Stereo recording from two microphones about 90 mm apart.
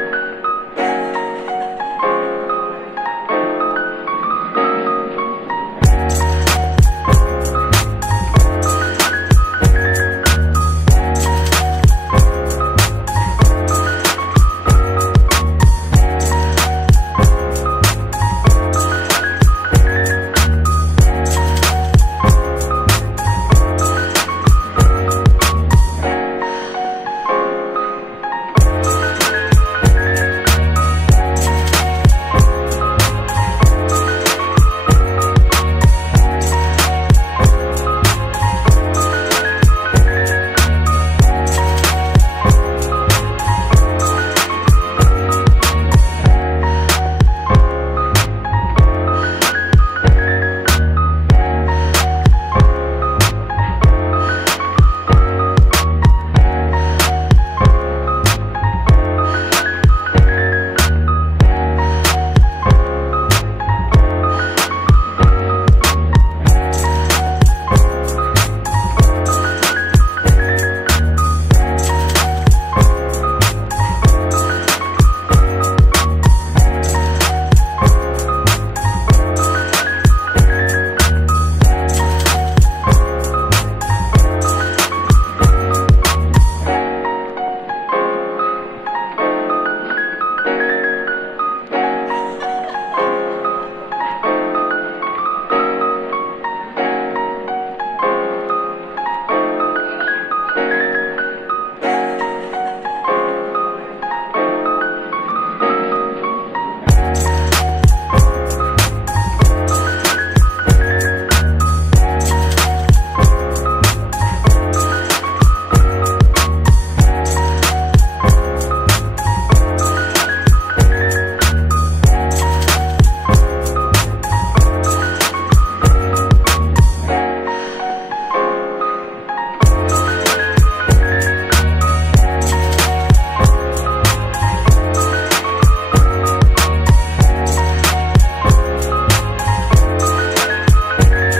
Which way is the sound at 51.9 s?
Centre (ahead or behind).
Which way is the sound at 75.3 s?
20° left (ahead or behind).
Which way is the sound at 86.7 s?
20° right (ahead or behind).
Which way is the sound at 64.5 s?
Centre (ahead or behind).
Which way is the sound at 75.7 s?
Centre (ahead or behind).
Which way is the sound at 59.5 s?
Centre (ahead or behind).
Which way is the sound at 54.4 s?
Centre (ahead or behind).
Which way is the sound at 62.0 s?
Centre (ahead or behind).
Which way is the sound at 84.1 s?
Centre (ahead or behind).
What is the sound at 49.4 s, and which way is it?
Music, centre (ahead or behind).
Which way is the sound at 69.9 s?
15° left (ahead or behind).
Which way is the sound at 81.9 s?
Centre (ahead or behind).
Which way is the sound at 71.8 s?
Centre (ahead or behind).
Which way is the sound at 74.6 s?
Centre (ahead or behind).